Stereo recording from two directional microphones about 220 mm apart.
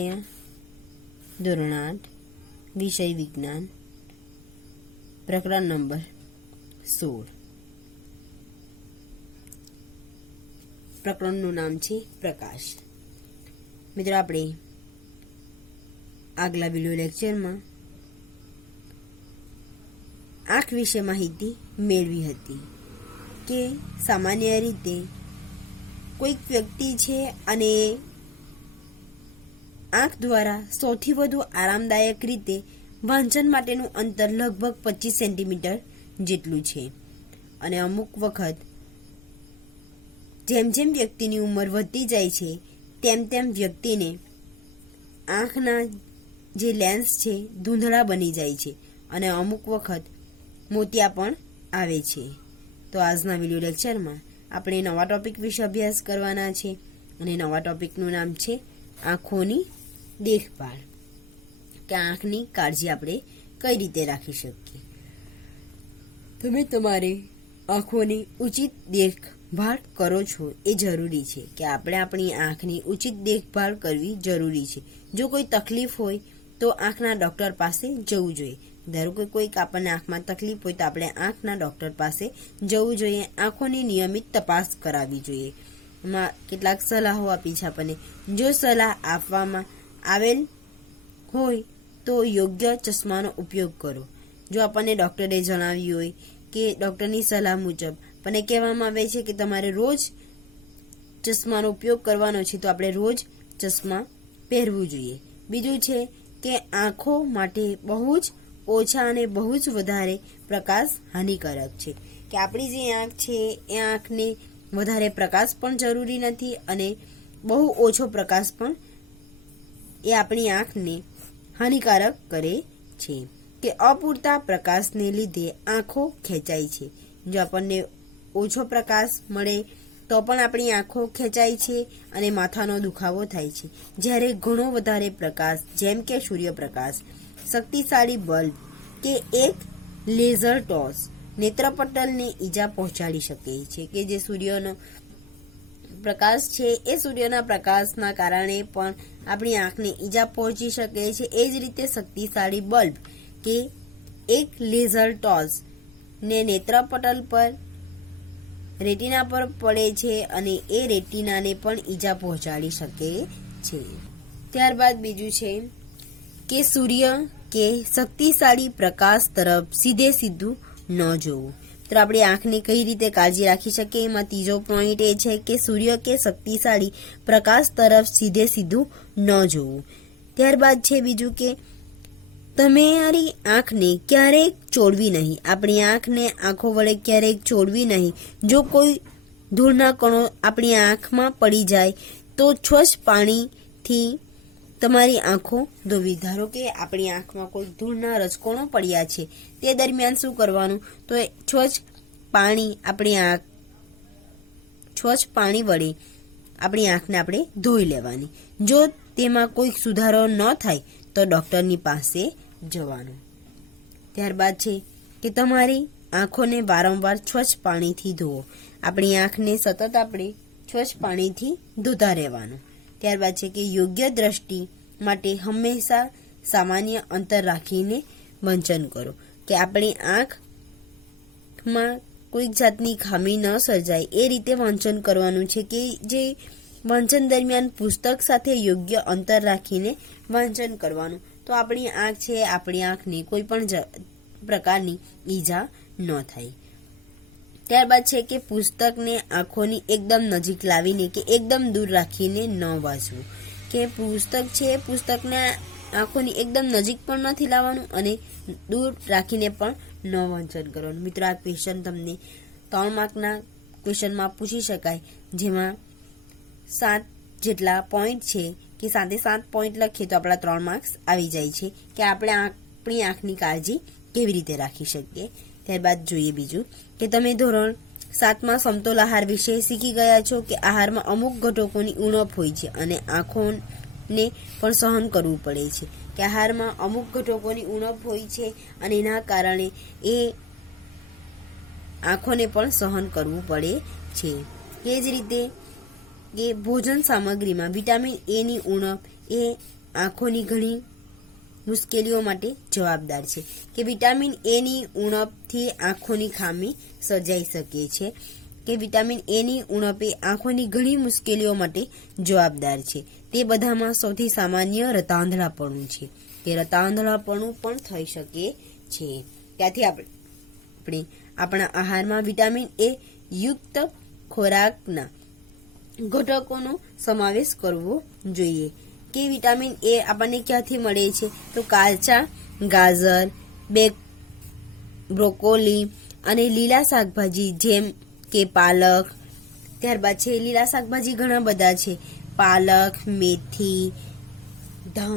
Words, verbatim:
ધોરણ આઠ વિષય વિજ્ઞાન પ્રકરણ નંબર સોળ. પ્રકરણનું નામ છે પ્રકાશ. મિત્રો, આપણે આગલા વિડિયો લેક્ચરમાં આંખ વિશે માહિતી મેળવી હતી કે સામાન્ય રીતે કોઈક વ્યક્તિ છે અને આંખ દ્વારા સૌથી વધુ આરામદાયક રીતે વાંચન માટેનું અંતર લગભગ પચીસ સેન્ટીમીટર જેટલું છે અને અમુક વખત જેમ જેમ વ્યક્તિની ઉંમર વધતી જાય છે તેમ તેમ વ્યક્તિને આંખના જે લેન્સ છે ધૂંધળા બની જાય છે અને અમુક વખત મોતિયા પણ આવે છે. તો આજના વિડિયો લેક્ચરમાં આપણે નવા ટોપિક વિશે અભ્યાસ કરવાના છે અને નવા ટોપિકનું નામ છે આંખોની દેખભાળ, કે આંખની કાળજી આપણે કઈ રીતે રાખી શકીએ. તમે તમારે આંખોની ઉચિત દેખભાળ કરો છો એ જરૂરી છે કે આપણે આપણી આંખની ઉચિત દેખભાળ કરવી જરૂરી છે. જો કોઈ તકલીફ હોય તો આંખના ડૉક્ટર પાસે જવું જોઈએ. ધારો કે કોઈક આપણને આંખમાં તકલીફ હોય તો આપણે આંખના ડૉક્ટર પાસે જવું જોઈએ. આંખોની નિયમિત તપાસ કરાવવી જોઈએ. એમાં કેટલાક સલાહો આપી છે આપણને. જો સલાહ આપવામાં આવેલ હોય તો યોગ્ય ચશ્માનો ઉપયોગ કરો. જો આપણને ડૉક્ટરે જણાવ્યું હોય કે ડૉક્ટરની સલાહ મુજબ આપણને કહેવામાં આવે છે કે તમારે રોજ ચશ્માનો ઉપયોગ કરવાનો છે તો આપણે રોજ ચશ્મા પહેરવું જોઈએ. બીજું છે કે આંખો માટે બહુ જ ઓછા અને બહુ જ વધારે પ્રકાશ હાનિકારક છે, કે આપણી જે આંખ છે એ આંખને વધારે પ્રકાશ પણ જરૂરી નથી અને બહુ ઓછો પ્રકાશ પણ એ આપણી આંખને હાનિકારક કરે છે. કે અપૂરતા પ્રકાશને લીધે આંખો ખેંચાય છે. જો આપણને ઓછો પ્રકાશ મળે તો પણ આપણી આંખો ખેંચાય છે અને માથાનો દુખાવો થાય છે. જ્યારે ઘણો વધારે પ્રકાશ જેમ કે સૂર્યપ્રકાશ, શક્તિશાળી બલ્બ કે એક લેઝર ટોર્ચ નેત્રપટલને ઈજા પહોંચાડી શકે છે. કે જે સૂર્યનો પ્રકાશ છે એ સૂર્યના પ્રકાશના કારણે પણ આપણી આંખને ઈજા પહોંચી શકે છે. એ જ રીતે શક્તિશાળી બલ્બ કે એક લેઝર ટોર્ચ ને નેત્રપટલ પર રેટિના પર પડે છે અને એ રેટિનાને પણ ઈજા પહોંચાડી શકે છે. ત્યારબાદ બીજું છે કે સૂર્ય કે શક્તિશાળી પ્રકાશ તરફ સીધે સીધું ન જોવું. તો આપણી આંખની કઈ રીતે કાળજી રાખી શકીએ એમાં ત્રીજો પોઈન્ટ એ છે કે સૂર્ય કે શક્તિશાળી પ્રકાશ તરફ સીધે સીધું ન જોવું. ત્યારબાદ છે બીજું કે તમારી આંખને ક્યારેક ચોળવી નહીં. આપણી આંખને આંખો વડે ક્યારેક ચોળવી નહીં. જો કોઈ ધૂળના કણો આપણી આંખમાં પડી જાય તો સ્વચ્છ પાણીથી તમારી આંખો ધોવી. ધારો કે આપણી આંખમાં કોઈ ધૂળના રજકણો પડ્યા છે, તે દરમિયાન શું કરવાનું? તો સ્વચ્છ પાણી આપણી આંખ સ્વચ્છ પાણી વડે આપણી આંખને આપણે ધોઈ લેવાની. જો તેમાં કોઈ સુધારો ન થાય તો ડૉક્ટરની પાસે જવાનું. ત્યારબાદ છે કે તમારી આંખોને વારંવાર સ્વચ્છ પાણીથી ધોવો. આપણી આંખને સતત આપણે સ્વચ્છ પાણીથી ધોતા રહેવાનું. ત્યારબાદ છે કે યોગ્ય દ્રષ્ટિ માટે હંમેશા સામાન્ય અંતર રાખીને વંચન કરો, કે આપણી આંખમાં કોઈક જાતની ખામી ન સર્જાય એ રીતે વંચન કરવાનું છે, કે જે વાંચન દરમિયાન પુસ્તક સાથે યોગ્ય અંતર રાખીને વાંચન કરવાનું. તો આપણી આંખ છે, આપણી આંખને કોઈ પણ પ્રકારની ઈજા ન થાય. ત્યારબાદ છે કે પુસ્તકને આંખોની એકદમ નજીક લાવીને કે એકદમ દૂર રાખીને ન વાંચવું. કે પુસ્તક છે, પુસ્તકને આંખોની એકદમ નજીક પણ નથી લાવવાનું અને દૂર રાખીને પણ ન વાંચન કરવાનું. મિત્રો, આ ક્વેશ્ચન તમને ત્રણ માર્કના ક્વેશ્ચનમાં પૂછી શકાય, જેમાં સાત જેટલા પોઈન્ટ છે કે સાતે સાત પોઈન્ટ લખીએ તો આપણા ત્રણ માર્ક્સ આવી જાય છે, કે આપણે આપણી આંખની કાળજી કેવી રીતે રાખી શકીએ. ત્યારબાદ જોઈએ બીજું કે તમે ધોરણ સાતમાં સમતોલ આહાર વિશે શીખી ગયા છો કે આહારમાં અમુક ઘટકોની ઉણપ હોય છે અને આંખોને પણ સહન કરવું પડે છે. કે આહારમાં અમુક ઘટકોની ઉણપ હોય છે અને એના કારણે એ આંખોને પણ સહન કરવું પડે છે. એ જ રીતે કે ભોજન સામગ્રીમાં વિટામિન એની ઉણપ એ આંખોની ઘણી મુશ્કેલીઓ માટે જવાબદાર છે. કે વિટામિન એની ઉણપથી આંખોની ખામી સર્જાઈ શકે છે. કે વિટામિન એની ઉણપ એ આંખોની ઘણી મુશ્કેલીઓ માટે જવાબદાર છે. તે બધામાં સૌથી સામાન્ય રતાંધળાપણું છે. કે રતાંધળાપણું પણ થઈ શકે છે. ત્યાંથી આપણે આપણા આહારમાં વિટામિન એ યુક્ત ખોરાકના ઘટકોનો સમાવેશ કરવો જોઈએ. કે વિટામિન એ આપણને ક્યાંથી મળે છે? તો કાચા ગાજર, બે બ્રોકોલી અને લીલા શાકભાજી જેમ કે પાલક. ત્યારબાદ છે લીલા શાકભાજી ઘણા બધા છે, પાલક, મેથી,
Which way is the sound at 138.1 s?
45° left (ahead or behind).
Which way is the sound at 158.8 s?
40° left (ahead or behind).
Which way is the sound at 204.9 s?
45° left (ahead or behind).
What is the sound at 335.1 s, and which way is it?
A woman's voice, 40° left (ahead or behind).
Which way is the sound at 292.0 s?
40° left (ahead or behind).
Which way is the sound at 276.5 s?
50° left (ahead or behind).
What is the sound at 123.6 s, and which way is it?
Speech, 45° left (ahead or behind).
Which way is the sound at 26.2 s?
40° left (ahead or behind).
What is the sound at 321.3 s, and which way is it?
Speech, 40° left (ahead or behind).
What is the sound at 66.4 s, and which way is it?
A woman's voice, 45° left (ahead or behind).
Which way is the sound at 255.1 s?
40° left (ahead or behind).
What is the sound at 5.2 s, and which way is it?
Speech, 35° left (ahead or behind).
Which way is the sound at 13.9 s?
45° left (ahead or behind).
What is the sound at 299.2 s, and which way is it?
Speech, 45° left (ahead or behind).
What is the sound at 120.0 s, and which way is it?
Speech, 45° left (ahead or behind).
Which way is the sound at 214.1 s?
45° left (ahead or behind).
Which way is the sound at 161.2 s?
45° left (ahead or behind).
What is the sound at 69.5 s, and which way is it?
A woman's voice, 45° left (ahead or behind).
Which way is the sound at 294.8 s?
45° left (ahead or behind).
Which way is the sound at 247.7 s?
40° left (ahead or behind).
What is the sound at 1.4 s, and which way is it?
Speech, 30° left (ahead or behind).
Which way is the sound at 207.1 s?
45° left (ahead or behind).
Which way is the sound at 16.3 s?
45° left (ahead or behind).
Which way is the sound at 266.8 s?
40° left (ahead or behind).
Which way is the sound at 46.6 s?
40° left (ahead or behind).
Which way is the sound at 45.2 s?
45° left (ahead or behind).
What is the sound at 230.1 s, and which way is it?
Speech, 40° left (ahead or behind).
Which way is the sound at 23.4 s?
45° left (ahead or behind).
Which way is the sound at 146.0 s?
40° left (ahead or behind).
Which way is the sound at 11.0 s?
40° left (ahead or behind).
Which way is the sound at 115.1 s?
45° left (ahead or behind).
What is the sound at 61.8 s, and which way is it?
A woman's voice, 40° left (ahead or behind).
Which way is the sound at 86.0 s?
45° left (ahead or behind).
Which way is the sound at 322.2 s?
45° left (ahead or behind).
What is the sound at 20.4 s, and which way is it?
Speech, 45° left (ahead or behind).